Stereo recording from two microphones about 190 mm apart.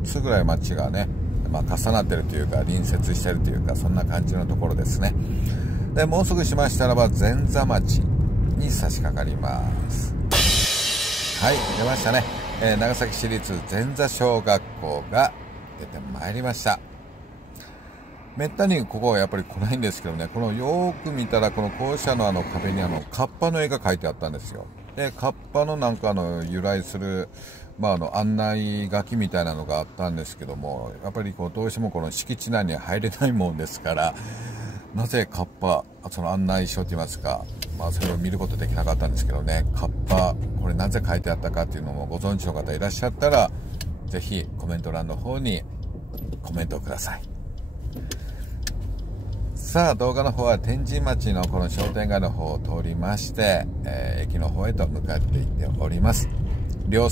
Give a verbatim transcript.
つぐらい町がね、まあ、重なってるというか隣接してるというか、そんな感じのところですね。でもうすぐしましたらば前座町に差し掛かります。はい、出ましたね、えー、長崎市立前座小学校が出てまいりました。めったにここはやっぱり来ないんですけどね、このよーく見たらこの校舎のあの壁にあのカッパの絵が描いてあったんですよ。でカッパのなんかあの由来する、まあ、あの案内書きみたいなのがあったんですけども、やっぱりこうどうしてもこの敷地内に入れないもんですから、なぜカッパ、その案内書といいますか、まあ、それを見ることできなかったんですけどね、カッパ、これなぜ書いてあったかっていうのもご存知の方いらっしゃったら、ぜひコメント欄の方にコメントをください。さあ、動画の方は天神町のこの商店街の方を通りまして、えー、駅の方へと向かっていっております。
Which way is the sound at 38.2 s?
15° right (ahead or behind).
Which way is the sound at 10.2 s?
Centre (ahead or behind).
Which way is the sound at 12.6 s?
15° right (ahead or behind).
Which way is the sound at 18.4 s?
15° right (ahead or behind).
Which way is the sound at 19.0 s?
15° right (ahead or behind).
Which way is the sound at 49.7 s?
15° right (ahead or behind).